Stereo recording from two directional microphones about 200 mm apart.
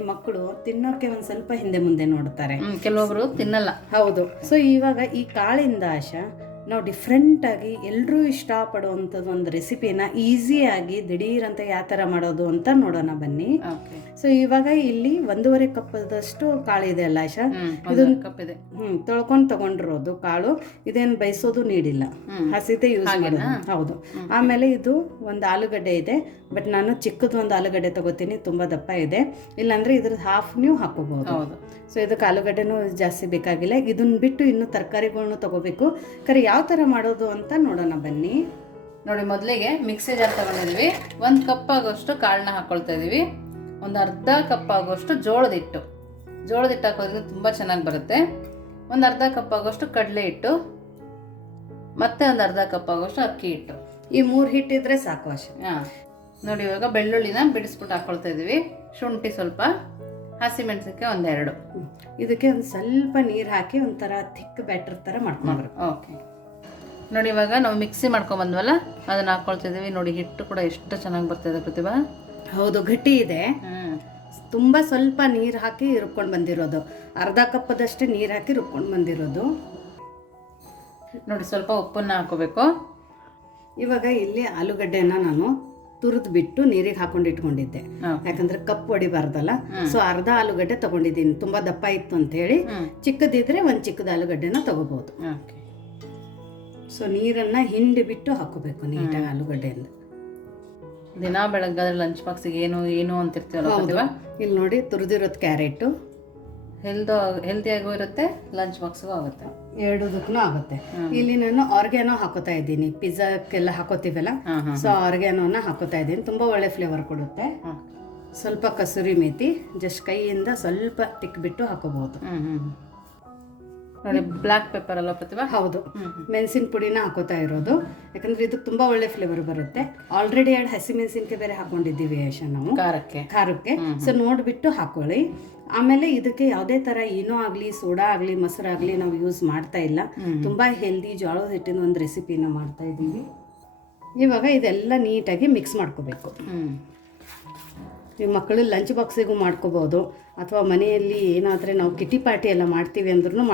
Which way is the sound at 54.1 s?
50° left (ahead or behind).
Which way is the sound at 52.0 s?
10° left (ahead or behind).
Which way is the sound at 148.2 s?
40° left (ahead or behind).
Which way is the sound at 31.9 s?
45° left (ahead or behind).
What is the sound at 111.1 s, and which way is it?
Speech, 50° left (ahead or behind).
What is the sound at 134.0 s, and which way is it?
A woman's voice, 50° left (ahead or behind).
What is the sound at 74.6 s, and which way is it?
A woman's voice, 50° left (ahead or behind).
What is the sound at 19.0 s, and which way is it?
A woman's voice, 45° left (ahead or behind).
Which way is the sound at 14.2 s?
50° left (ahead or behind).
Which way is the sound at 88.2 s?
50° left (ahead or behind).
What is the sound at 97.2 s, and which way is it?
A woman's voice, 55° left (ahead or behind).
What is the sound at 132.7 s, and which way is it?
A woman's voice, 20° left (ahead or behind).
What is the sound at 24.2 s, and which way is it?
A woman's voice, 45° left (ahead or behind).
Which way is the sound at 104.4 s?
45° left (ahead or behind).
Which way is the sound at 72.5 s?
50° left (ahead or behind).